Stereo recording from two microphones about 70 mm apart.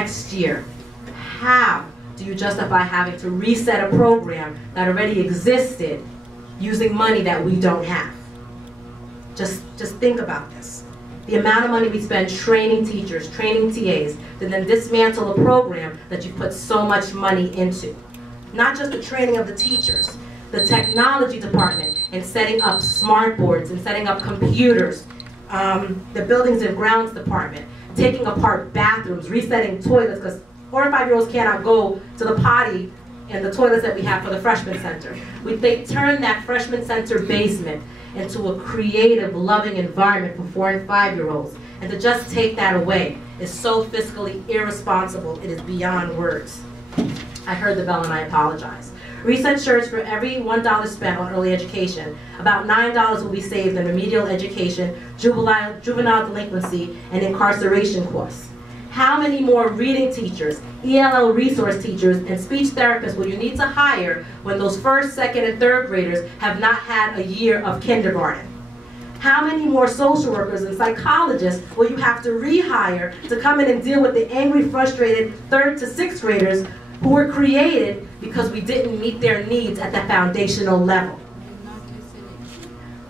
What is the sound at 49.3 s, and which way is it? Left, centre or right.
A woman's voice, centre.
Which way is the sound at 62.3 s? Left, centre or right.
Centre.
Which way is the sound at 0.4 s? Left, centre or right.
Centre.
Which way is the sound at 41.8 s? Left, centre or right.
Centre.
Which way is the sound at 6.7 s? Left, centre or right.
Centre.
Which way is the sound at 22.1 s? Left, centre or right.
Centre.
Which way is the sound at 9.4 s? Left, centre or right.
Centre.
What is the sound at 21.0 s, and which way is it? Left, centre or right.
Speech, centre.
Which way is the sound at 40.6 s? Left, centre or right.
Centre.